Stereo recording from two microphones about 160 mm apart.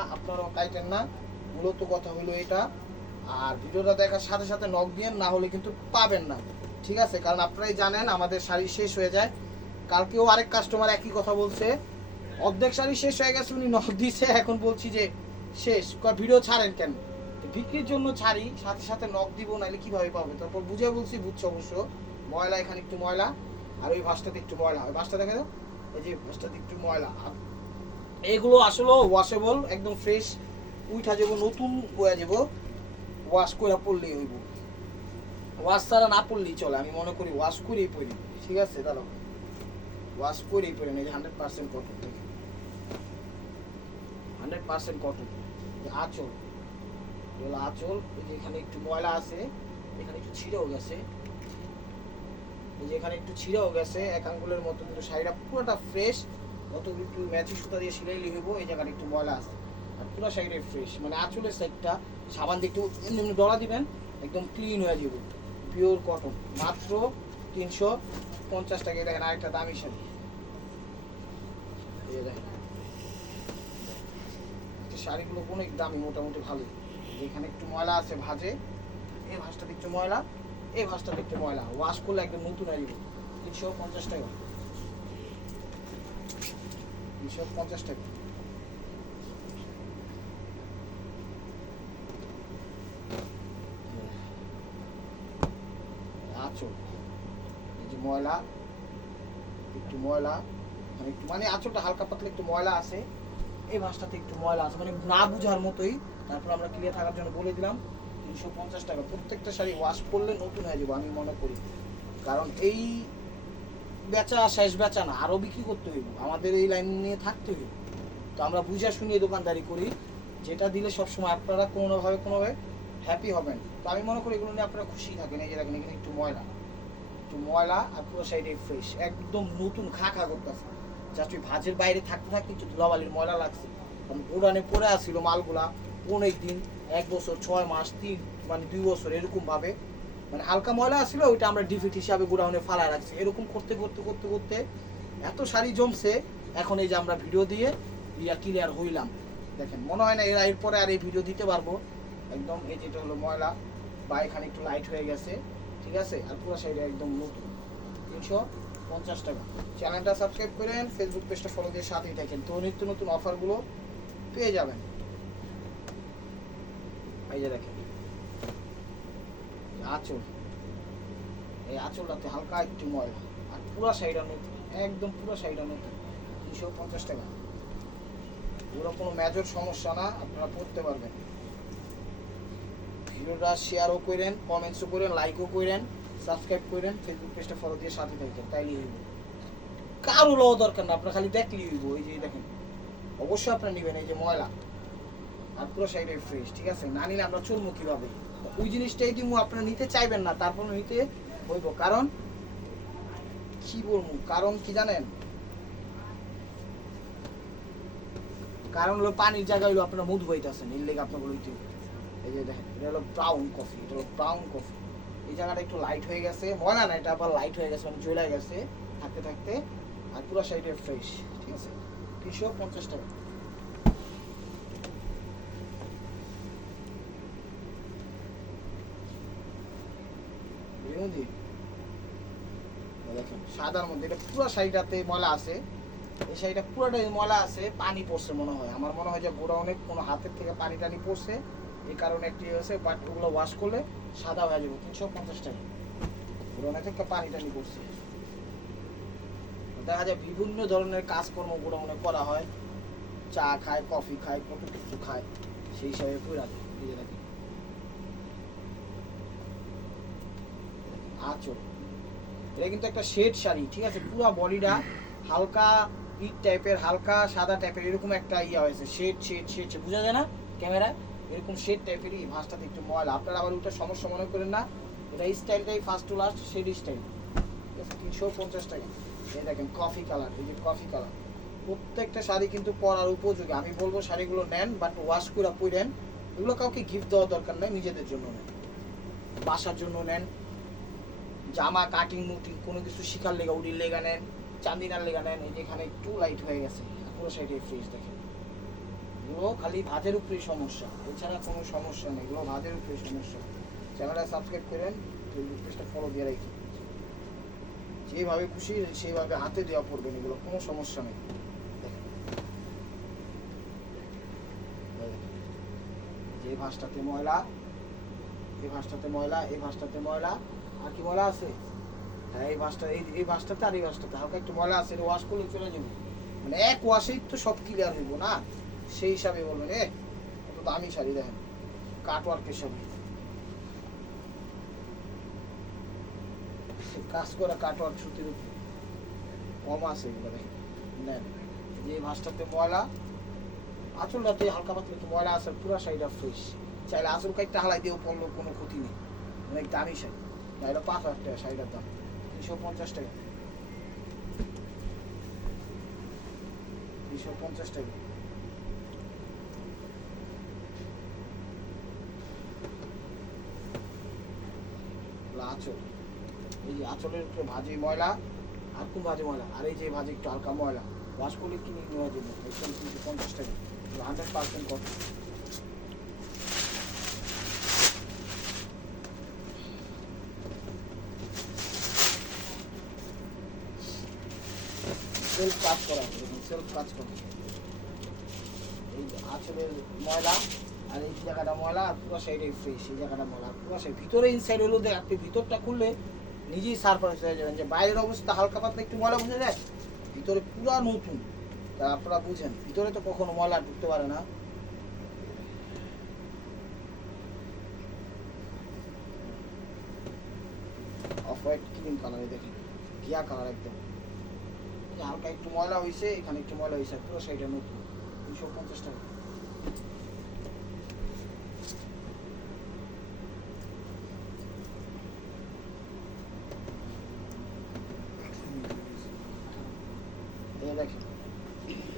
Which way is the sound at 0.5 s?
30° left (ahead or behind).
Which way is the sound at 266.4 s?
65° left (ahead or behind).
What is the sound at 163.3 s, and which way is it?
Speech, 25° left (ahead or behind).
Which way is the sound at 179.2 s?
25° left (ahead or behind).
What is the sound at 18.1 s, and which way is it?
Speech, 25° left (ahead or behind).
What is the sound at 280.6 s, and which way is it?
Speech, 30° left (ahead or behind).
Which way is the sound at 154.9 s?
25° left (ahead or behind).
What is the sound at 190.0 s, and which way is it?
Speech, 25° left (ahead or behind).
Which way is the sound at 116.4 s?
30° left (ahead or behind).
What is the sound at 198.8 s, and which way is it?
A woman's voice, 30° left (ahead or behind).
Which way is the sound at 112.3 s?
25° left (ahead or behind).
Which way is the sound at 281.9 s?
25° left (ahead or behind).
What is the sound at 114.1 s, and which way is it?
Speech, 30° left (ahead or behind).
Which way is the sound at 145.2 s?
25° left (ahead or behind).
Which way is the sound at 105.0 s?
60° left (ahead or behind).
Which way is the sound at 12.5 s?
25° left (ahead or behind).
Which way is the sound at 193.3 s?
25° left (ahead or behind).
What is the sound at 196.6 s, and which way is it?
Speech, 60° left (ahead or behind).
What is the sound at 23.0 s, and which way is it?
Speech, 35° left (ahead or behind).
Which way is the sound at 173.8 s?
30° left (ahead or behind).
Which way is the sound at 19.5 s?
20° left (ahead or behind).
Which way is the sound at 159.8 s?
30° left (ahead or behind).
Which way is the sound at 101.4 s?
25° left (ahead or behind).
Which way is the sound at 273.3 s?
30° left (ahead or behind).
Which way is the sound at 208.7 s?
25° left (ahead or behind).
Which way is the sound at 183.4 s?
30° left (ahead or behind).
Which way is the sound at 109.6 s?
30° left (ahead or behind).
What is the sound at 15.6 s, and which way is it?
Speech, 25° left (ahead or behind).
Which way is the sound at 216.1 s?
25° left (ahead or behind).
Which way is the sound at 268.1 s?
55° left (ahead or behind).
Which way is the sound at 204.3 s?
25° left (ahead or behind).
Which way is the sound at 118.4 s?
30° left (ahead or behind).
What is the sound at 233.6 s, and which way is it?
Speech, 25° left (ahead or behind).